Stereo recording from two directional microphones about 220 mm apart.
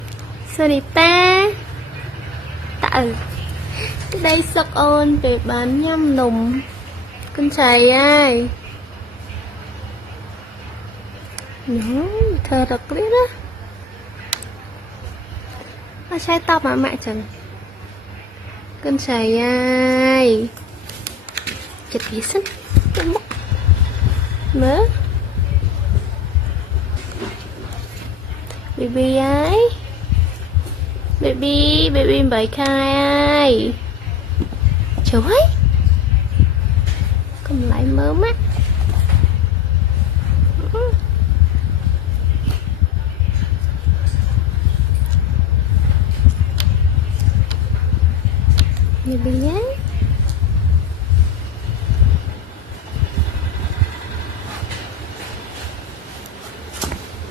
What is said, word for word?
sorry ta tạo cái đây sọc ôn về bán nhâm nồng con trai ai nó thơ đặc biệt đó nó sai tóc mà mẹ chẳng con trai ai chật gì xích mớ baby ấy baby baby bảy khai ai trời ơi còn lại mớ mắt baby ấy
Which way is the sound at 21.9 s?
5° left (ahead or behind).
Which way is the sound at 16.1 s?
10° left (ahead or behind).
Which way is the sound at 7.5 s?
15° left (ahead or behind).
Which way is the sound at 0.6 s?
5° right (ahead or behind).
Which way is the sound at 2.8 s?
5° right (ahead or behind).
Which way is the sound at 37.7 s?
Centre (ahead or behind).